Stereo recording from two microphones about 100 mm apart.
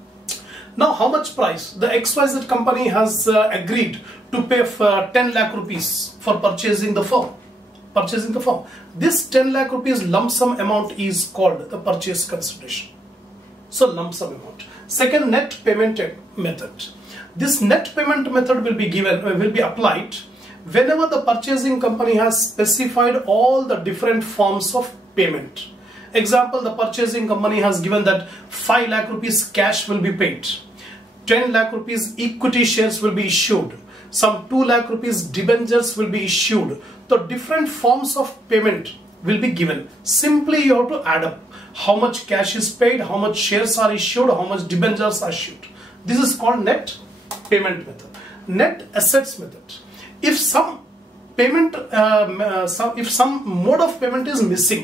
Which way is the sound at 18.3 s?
5° right (ahead or behind).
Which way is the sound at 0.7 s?
Centre (ahead or behind).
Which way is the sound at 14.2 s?
30° right (ahead or behind).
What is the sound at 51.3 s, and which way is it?
Speech, centre (ahead or behind).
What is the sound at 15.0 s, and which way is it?
Speech, centre (ahead or behind).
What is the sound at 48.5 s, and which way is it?
Speech, centre (ahead or behind).